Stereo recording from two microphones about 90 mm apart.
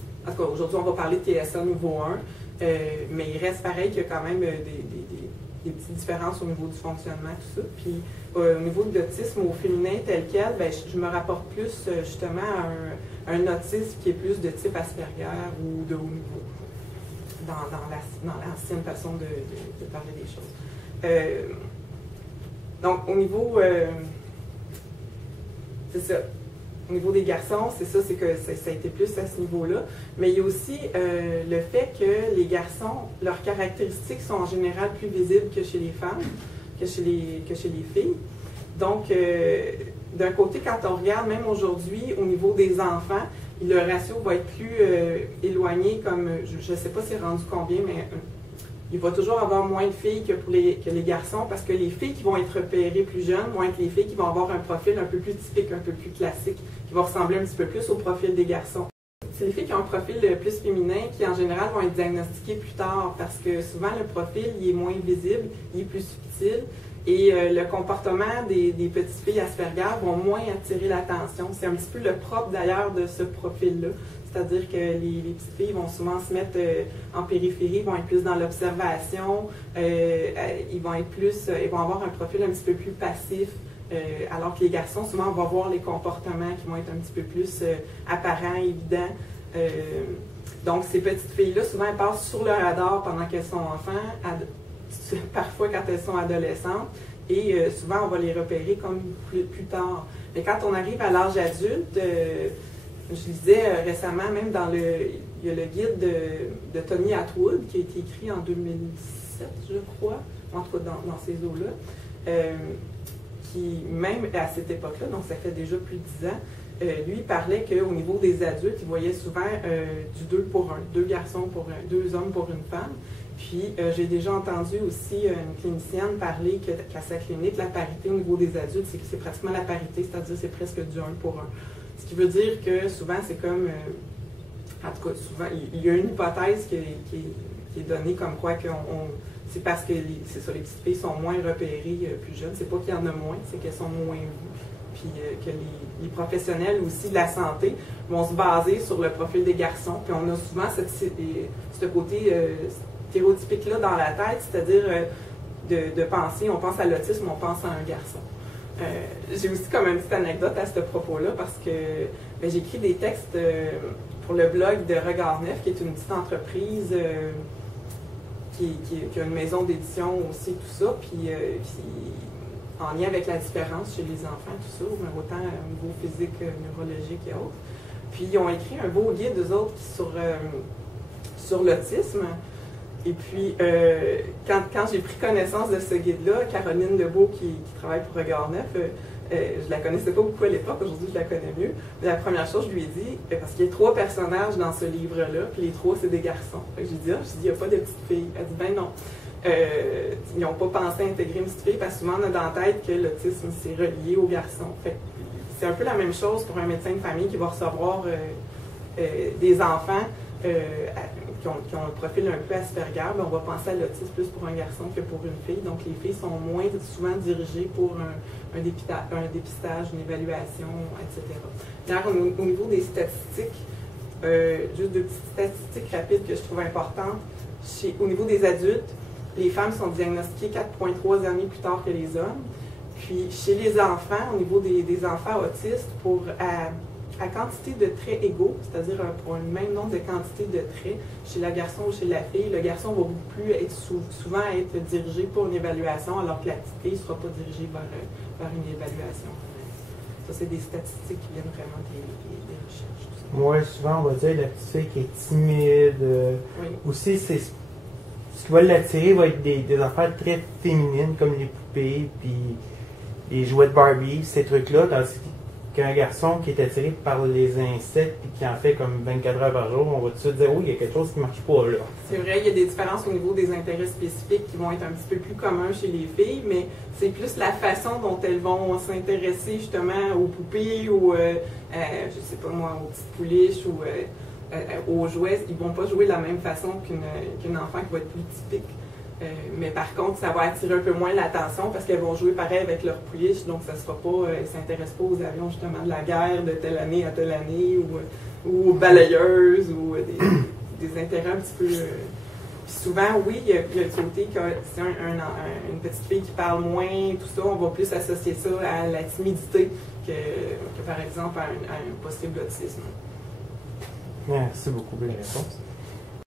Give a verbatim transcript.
En tout cas, aujourd'hui, on va parler de T S A niveau un, euh, mais il reste pareil qu'il y a quand même des, des, des, des petites différences au niveau du fonctionnement, tout ça. Puis euh, au niveau de l'autisme au féminin tel quel, ben, je, je me rapporte plus euh, justement à un, un autisme qui est plus de type Asperger ou de haut niveau, dans, dans, la, dans l'ancienne façon de, de, de parler des choses. Euh, donc, au niveau... Euh, c'est ça. Au niveau des garçons, c'est ça, c'est que ça, ça a été plus à ce niveau-là. Mais il y a aussi euh, le fait que les garçons, leurs caractéristiques sont en général plus visibles que chez les femmes, que chez les, que chez les filles. Donc, euh, d'un côté, quand on regarde, même aujourd'hui, au niveau des enfants, le ratio va être plus euh, éloigné, comme, je ne sais pas c'est rendu combien, mais euh, il va toujours avoir moins de filles que, pour les, que les garçons, parce que les filles qui vont être repérées plus jeunes vont être les filles qui vont avoir un profil un peu plus typique, un peu plus classique, qui va ressembler un petit peu plus au profil des garçons. C'est les filles qui ont un profil plus féminin qui, en général, vont être diagnostiquées plus tard, parce que souvent, le profil, il est moins visible, il est plus subtil, et euh, le comportement des, des petites filles Asperger vont moins attirer l'attention. C'est un petit peu le propre, d'ailleurs, de ce profil-là. C'est-à-dire que les, les petites filles vont souvent se mettre euh, en périphérie, vont être plus dans l'observation, euh, ils vont être plus, euh, ils vont avoir un profil un petit peu plus passif, euh, alors que les garçons, souvent, on va voir les comportements qui vont être un petit peu plus euh, apparents, évidents. Euh, donc, ces petites filles-là, souvent, elles passent sur le radar pendant qu'elles sont enfants, parfois quand elles sont adolescentes, et euh, souvent, on va les repérer comme plus, plus tard. Mais quand on arrive à l'âge adulte, euh, je lisais euh, récemment, même dans le, il y a le guide de, de Tony Attwood qui a été écrit en deux mille sept, je crois, en tout cas dans, dans ces eaux-là, euh, qui, même à cette époque-là, donc ça fait déjà plus de dix ans, euh, lui parlait qu'au niveau des adultes, il voyait souvent euh, du deux pour un, deux garçons pour un, deux hommes pour une femme. Puis euh, j'ai déjà entendu aussi euh, une clinicienne parler que, qu'à sa clinique, la parité au niveau des adultes, c'est que c'est pratiquement la parité, c'est-à-dire c'est presque du un pour un. Ce qui veut dire que souvent, c'est comme, euh, en tout cas, souvent, il, il y a une hypothèse qui est, qui est, qui est donnée comme quoi qu'on, on, c'est parce que les, c'est ça, les petites filles sont moins repérées euh, plus jeunes. C'est pas qu'il y en a moins, c'est qu'elles sont moins vues. Puis euh, que les, les professionnels aussi de la santé vont se baser sur le profil des garçons. Puis on a souvent cette, ce côté euh, stéréotypique-là dans la tête, c'est-à-dire euh, de, de penser, on pense à l'autisme, on pense à un garçon. Euh, j'ai aussi comme une petite anecdote à ce propos-là parce que ben, j'écris des textes euh, pour le blog de Regard Neuf, qui est une petite entreprise euh, qui, qui, qui a une maison d'édition aussi, tout ça, puis, euh, puis en lien avec la différence chez les enfants, tout ça, autant au niveau physique, neurologique et autres. Puis ils ont écrit un beau guide, eux autres, sur, euh, sur l'autisme. Et puis, euh, quand, quand j'ai pris connaissance de ce guide-là, Caroline Lebeau, qui, qui travaille pour Regard Neuf, euh, euh, je la connaissais pas beaucoup à l'époque, aujourd'hui je la connais mieux. Mais la première chose, je lui ai dit, euh, parce qu'il y a trois personnages dans ce livre-là, puis les trois, c'est des garçons. Fait que j'ai dit, ah, je dis, il n'y a pas de petites filles. Elle dit, ben non. Euh, ils n'ont pas pensé à intégrer une petite fille, parce que souvent on a dans la tête que l'autisme, c'est relié aux garçons. Fait que c'est un peu la même chose pour un médecin de famille qui va recevoir euh, euh, des enfants euh, à, Qui ont, qui ont un profil un peu Asperger, ben on va penser à l'autisme plus pour un garçon que pour une fille. Donc les filles sont moins souvent dirigées pour un, un, dépita, un dépistage, une évaluation, et cetera. D'ailleurs, au, au niveau des statistiques, euh, juste deux petites statistiques rapides que je trouve importantes. Chez, au niveau des adultes, les femmes sont diagnostiquées quatre virgule trois années plus tard que les hommes. Puis chez les enfants, au niveau des, des enfants autistes, pour à, à quantité de traits égaux, c'est-à-dire pour un même nombre de quantités de traits, chez le garçon ou chez la fille, le garçon va beaucoup plus être sou, souvent être dirigé pour une évaluation, alors que la petite fille ne sera pas dirigée vers, vers une évaluation. Ça, c'est des statistiques qui viennent vraiment des, des, des recherches. Oui, souvent, on va dire la petite fille qui est timide. Euh, oui. Aussi, c'est ce qui va l'attirer va être des, des affaires très féminines, comme les poupées, puis les jouets de Barbie, ces trucs-là, tandis qu'un garçon qui est attiré par les insectes et qui en fait comme vingt-quatre heures par jour, on va tout de suite dire « oui, il y a quelque chose qui ne marche pas là ». C'est vrai, il y a des différences au niveau des intérêts spécifiques qui vont être un petit peu plus communs chez les filles, mais c'est plus la façon dont elles vont s'intéresser justement aux poupées ou, euh, euh, je sais pas moi, aux petites pouliches ou euh, euh, aux jouets. Ils ne vont pas jouer de la même façon qu'une qu'un enfant qui va être plus typique. Euh, mais par contre, ça va attirer un peu moins l'attention parce qu'elles vont jouer pareil avec leurs pouliches, donc ça sera pas, euh, elles ne s'intéressent pas aux avions justement de la guerre de telle année à telle année ou, ou aux balayeuses ou euh, des, des intérêts un petit peu. Euh, puis souvent, oui, il y a, il y a le côté que c'est un, un, un, une petite fille qui parle moins, tout ça, on va plus associer ça à la timidité que, que par exemple à un, à un possible autisme. Merci beaucoup pour les réponses.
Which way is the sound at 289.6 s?
Centre (ahead or behind).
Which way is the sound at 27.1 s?
Centre (ahead or behind).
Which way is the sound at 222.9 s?
Centre (ahead or behind).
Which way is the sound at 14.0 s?
Centre (ahead or behind).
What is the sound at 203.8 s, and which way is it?
A woman's voice, 5° right (ahead or behind).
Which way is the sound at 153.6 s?
Centre (ahead or behind).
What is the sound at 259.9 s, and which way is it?
Speech, 25° right (ahead or behind).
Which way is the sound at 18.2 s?
Centre (ahead or behind).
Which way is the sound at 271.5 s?
20° right (ahead or behind).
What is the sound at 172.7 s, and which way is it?
Speech, centre (ahead or behind).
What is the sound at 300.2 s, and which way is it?
A man's voice, 30° right (ahead or behind).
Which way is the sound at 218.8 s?
Centre (ahead or behind).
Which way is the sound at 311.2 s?
5° right (ahead or behind).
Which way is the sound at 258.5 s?
30° right (ahead or behind).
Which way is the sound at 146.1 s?
Centre (ahead or behind).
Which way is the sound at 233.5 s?
Centre (ahead or behind).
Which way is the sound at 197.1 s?
Centre (ahead or behind).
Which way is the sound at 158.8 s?
Centre (ahead or behind).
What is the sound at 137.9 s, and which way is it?
Speech, centre (ahead or behind).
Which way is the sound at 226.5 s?
Centre (ahead or behind).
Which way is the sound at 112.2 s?
Centre (ahead or behind).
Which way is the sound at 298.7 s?
Centre (ahead or behind).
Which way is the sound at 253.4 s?
30° right (ahead or behind).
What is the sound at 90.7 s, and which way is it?
Speech, centre (ahead or behind).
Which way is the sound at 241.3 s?
Centre (ahead or behind).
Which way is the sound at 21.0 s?
Centre (ahead or behind).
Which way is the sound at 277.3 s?
Centre (ahead or behind).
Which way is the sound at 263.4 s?
30° right (ahead or behind).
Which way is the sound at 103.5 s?
Centre (ahead or behind).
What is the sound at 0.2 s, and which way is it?
Speech, centre (ahead or behind).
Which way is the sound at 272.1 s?
Centre (ahead or behind).